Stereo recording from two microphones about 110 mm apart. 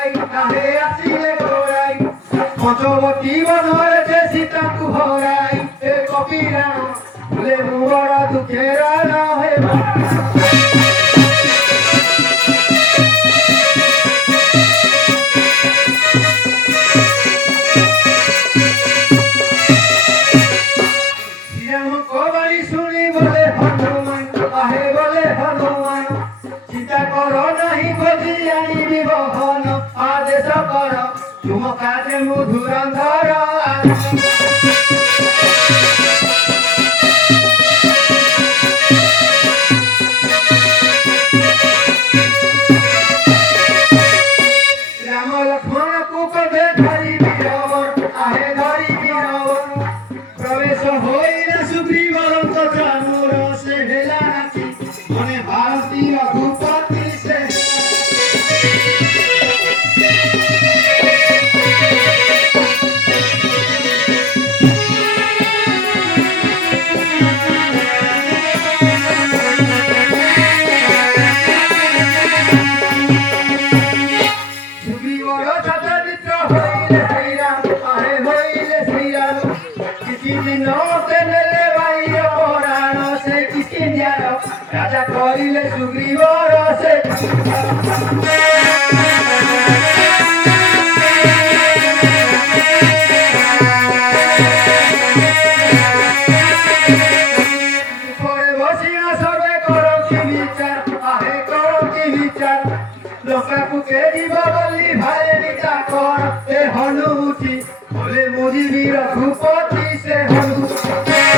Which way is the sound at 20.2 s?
25° right (ahead or behind).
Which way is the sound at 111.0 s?
25° right (ahead or behind).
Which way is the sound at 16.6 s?
25° right (ahead or behind).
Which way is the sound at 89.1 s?
25° right (ahead or behind).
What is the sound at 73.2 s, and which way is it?
Music, 25° left (ahead or behind).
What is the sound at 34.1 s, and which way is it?
Music, 30° right (ahead or behind).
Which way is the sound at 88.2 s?
20° right (ahead or behind).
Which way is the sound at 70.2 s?
30° right (ahead or behind).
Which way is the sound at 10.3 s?
30° right (ahead or behind).